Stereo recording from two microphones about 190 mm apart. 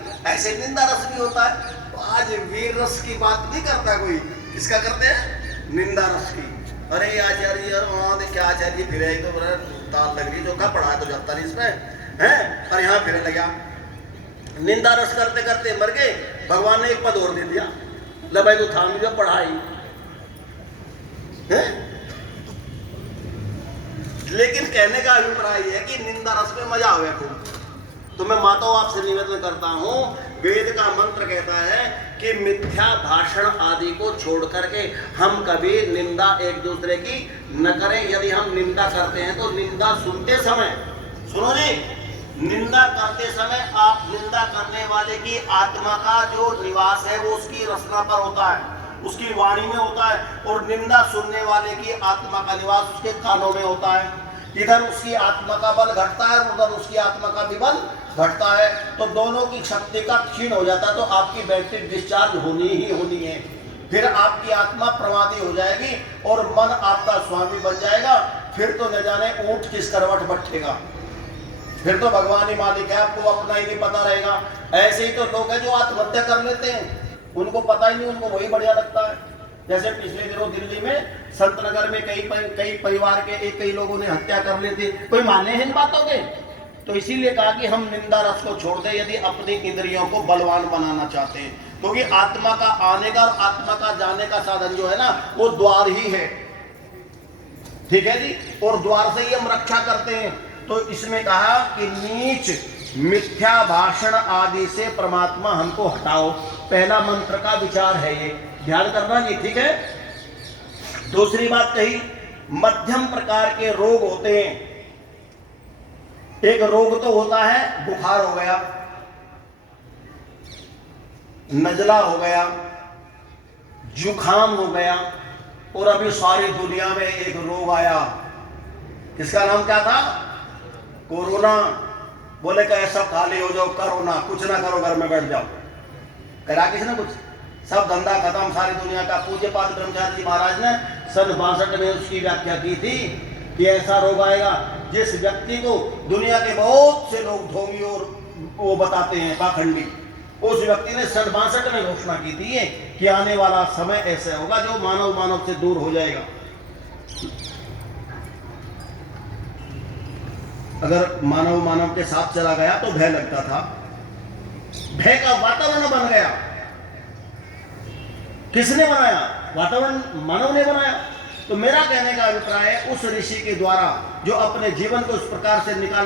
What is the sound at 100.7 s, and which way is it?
A man's voice, 10° left (ahead or behind).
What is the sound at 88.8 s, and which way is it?
Speech, 45° right (ahead or behind).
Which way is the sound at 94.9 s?
25° right (ahead or behind).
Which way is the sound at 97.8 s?
20° right (ahead or behind).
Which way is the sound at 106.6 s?
15° left (ahead or behind).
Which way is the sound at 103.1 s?
15° left (ahead or behind).